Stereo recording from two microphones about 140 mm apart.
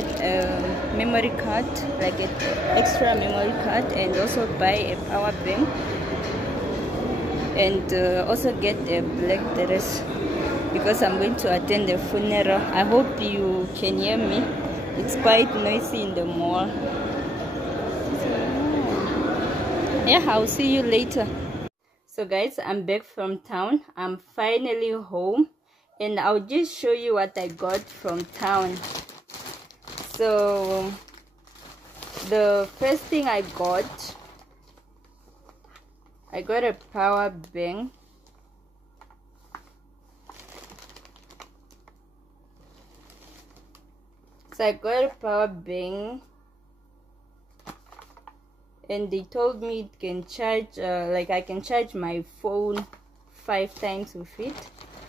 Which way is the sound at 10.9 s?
15° right (ahead or behind).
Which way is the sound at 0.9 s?
10° right (ahead or behind).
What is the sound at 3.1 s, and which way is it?
Speech, 25° right (ahead or behind).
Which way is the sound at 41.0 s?
Centre (ahead or behind).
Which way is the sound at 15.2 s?
20° right (ahead or behind).